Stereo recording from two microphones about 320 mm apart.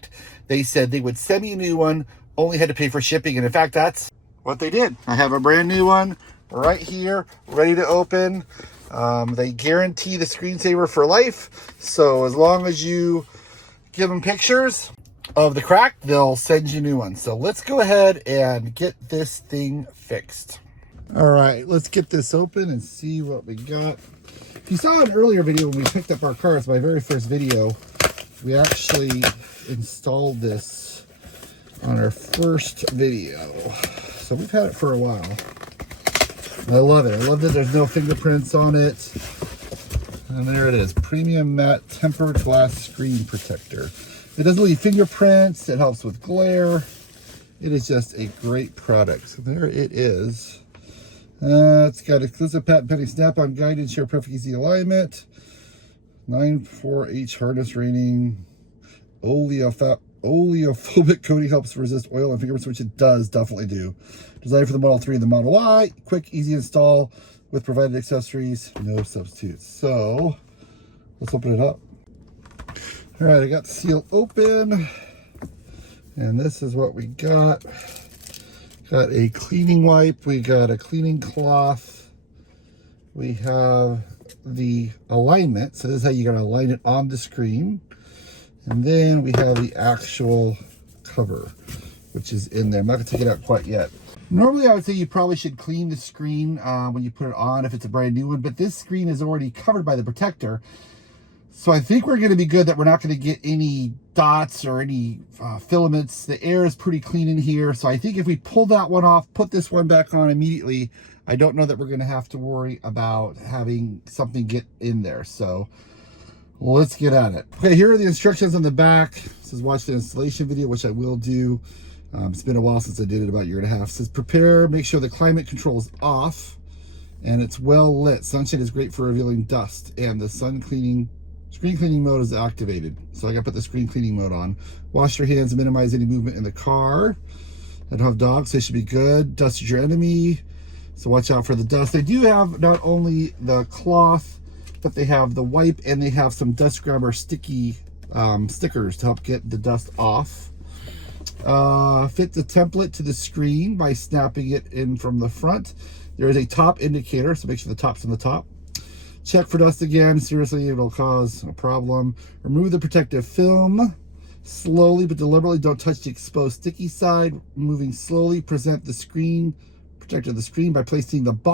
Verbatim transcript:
They said they would send me a new one, only had to pay for shipping. And in fact, that's what they did. I have a brand new one right here, ready to open. Um, they guarantee the screensaver for life. So as long as you give them pictures of the crack, they'll send you a new one. So let's go ahead and get this thing fixed. All right, let's get this open and see what we got. If you saw an earlier video when we picked up our car, it's my very first video, we actually installed this on our first video. So we've had it for a while. I love it. I love that there's no fingerprints on it. And there it is, premium matte tempered glass screen protector. It doesn't leave fingerprints. It helps with glare. It is just a great product. So there it is. Uh, it's got exclusive patent pending snap-on guide to ensure perfect easy alignment. nine four H hardness rating. Oleophobic Oleophobic coating helps resist oil and fingerprints, which it does definitely do. Designed for the Model three and the Model Y. Quick, easy install with provided accessories. No substitutes. So, let's open it up. All right, I got the seal open. And this is what we got. Got a cleaning wipe. We got a cleaning cloth. We have the alignment. So this is how you're going to align it on the screen. And then we have the actual cover, which is in there. I'm not going to take it out quite yet. Normally, I would say you probably should clean the screen uh, when you put it on if it's a brand new one, but this screen is already covered by the protector. So I think we're going to be good that we're not going to get any dots or any uh, filaments. The air is pretty clean in here. So I think if we pull that one off, put this one back on immediately, I don't know that we're going to have to worry about having something get in there. So let's get at it. Okay, here are the instructions on the back. It says watch the installation video, which I will do. Um, it's been a while since I did it, about a year and a half. It says prepare, make sure the climate control is off and it's well lit. Sunshine is great for revealing dust, and the sun cleaning, screen cleaning mode is activated. So I got to put the screen cleaning mode on. Wash your hands, minimize any movement in the car. I don't have dogs, so they should be good. Dust is your enemy, so watch out for the dust. They do have not only the cloth, but they have the wipe, and they have some dust grabber sticky um, stickers to help get the dust off. Uh, fit the template to the screen by snapping it in from the front. There is a top indicator, so make sure the top's on the top. Check for dust again. Seriously, it'll cause a problem. Remove the protective film. Slowly but deliberately, don't touch the exposed sticky side. Moving slowly, present the screen, protector of the screen by placing the bottom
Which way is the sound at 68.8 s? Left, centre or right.
Right.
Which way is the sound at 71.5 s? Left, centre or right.
Right.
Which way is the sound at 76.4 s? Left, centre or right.
Centre.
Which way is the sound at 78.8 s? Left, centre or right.
Right.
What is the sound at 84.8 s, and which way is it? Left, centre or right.
Speech, right.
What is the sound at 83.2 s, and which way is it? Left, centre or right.
Speech, centre.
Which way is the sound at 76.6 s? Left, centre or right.
Right.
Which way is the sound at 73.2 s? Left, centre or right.
Right.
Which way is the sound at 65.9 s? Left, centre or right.
Centre.